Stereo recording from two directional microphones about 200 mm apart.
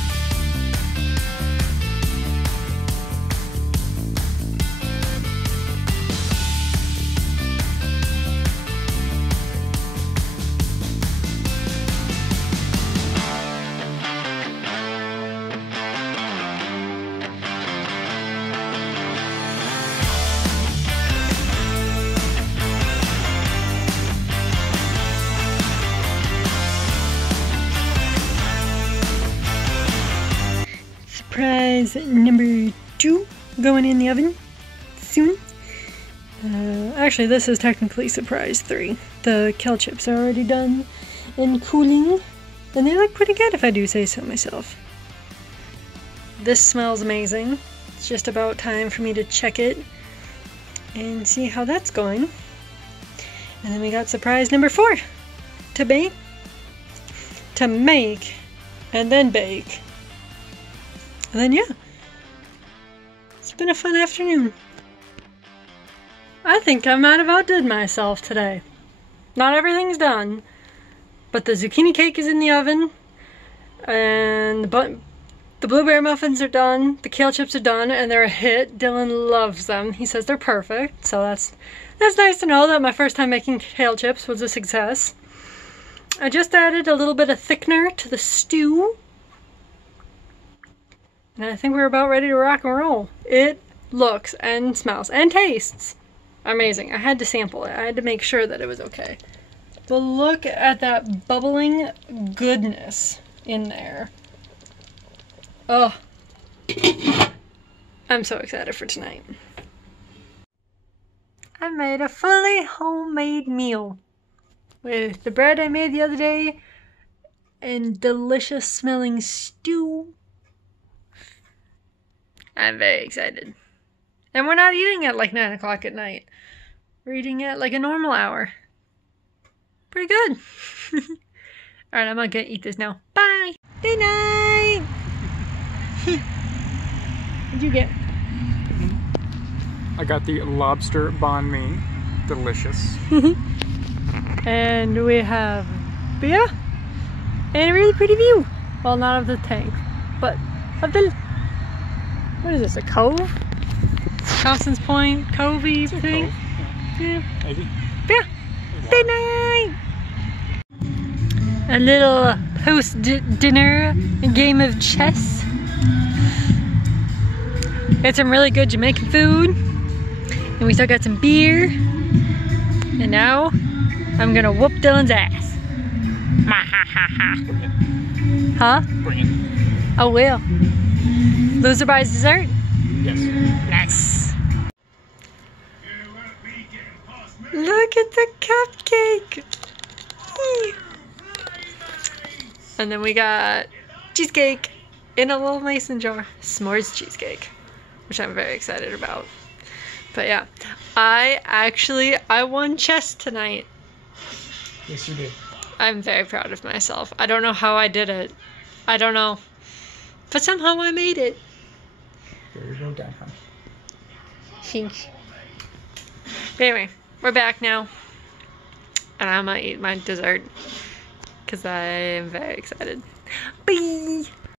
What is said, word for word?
Surprise number two going in the oven soon. Uh, actually, this is technically surprise three. The kale chips are already done and cooling, and they look pretty good if I do say so myself. This smells amazing. It's just about time for me to check it and see how that's going. And then we got surprise number four to bake, to make, and then bake. And then yeah, it's been a fun afternoon. I think I might have outdid myself today. Not everything's done, but the zucchini cake is in the oven, and the, the blueberry muffins are done, the kale chips are done, and they're a hit. Dylan loves them. He says they're perfect, so that's that's nice to know that my first time making kale chips was a success. I just added a little bit of thickener to the stew, and I think we're about ready to rock and roll. It looks and smells and tastes amazing. I had to sample it. I had to make sure that it was okay. But look at that bubbling goodness in there. Oh, I'm so excited for tonight. I made a fully homemade meal with the bread I made the other day and delicious smelling stew. I'm very excited. And we're not eating at like nine o'clock at night. We're eating at like a normal hour. Pretty good. Alright, I'm gonna eat this now. Bye! Good night! What'd you get? I got the lobster banh mi. Delicious. And we have beer and a really pretty view. Well, not of the tank, but of the... What is this, a cove? Johnson's Point, covey thing? Cove. Yeah. Yeah. Maybe. Yeah. Good night! A little post-dinner game of chess. Got some really good Jamaican food. And we still got some beer. And now, I'm gonna whoop Dylan's ass. Huh? Bring it. I will. Loser buys dessert? Yes. Nice. Look at the cupcake. And then we got cheesecake in a little mason jar. S'mores cheesecake, which I'm very excited about. But yeah, I actually, I won chess tonight. Yes, you did. I'm very proud of myself. I don't know how I did it. I don't know. But somehow I made it. Very well done, huh? Thanks. But anyway, we're back now. And I'm gonna eat my dessert. Because I am very excited. Bye!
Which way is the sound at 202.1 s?
15° left (ahead or behind).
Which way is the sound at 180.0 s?
15° left (ahead or behind).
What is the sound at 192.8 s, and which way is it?
Speech, 10° left (ahead or behind).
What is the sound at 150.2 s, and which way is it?
Vehicle, 10° right (ahead or behind).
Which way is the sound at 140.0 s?
25° left (ahead or behind).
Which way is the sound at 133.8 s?
5° right (ahead or behind).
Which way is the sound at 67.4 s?
10° left (ahead or behind).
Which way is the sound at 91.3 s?
5° right (ahead or behind).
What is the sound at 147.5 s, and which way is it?
Speech, 5° right (ahead or behind).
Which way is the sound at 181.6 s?
15° left (ahead or behind).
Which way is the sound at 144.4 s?
5° left (ahead or behind).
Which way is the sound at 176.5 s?
5° left (ahead or behind).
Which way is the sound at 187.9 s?
10° left (ahead or behind).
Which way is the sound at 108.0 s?
15° left (ahead or behind).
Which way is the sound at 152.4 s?
20° left (ahead or behind).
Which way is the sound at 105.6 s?
20° right (ahead or behind).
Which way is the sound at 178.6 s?
15° left (ahead or behind).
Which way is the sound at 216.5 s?
5° left (ahead or behind).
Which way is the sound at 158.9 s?
10° left (ahead or behind).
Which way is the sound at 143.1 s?
10° right (ahead or behind).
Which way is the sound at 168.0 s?
5° left (ahead or behind).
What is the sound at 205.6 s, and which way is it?
Speech, 25° left (ahead or behind).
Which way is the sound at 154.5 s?
15° left (ahead or behind).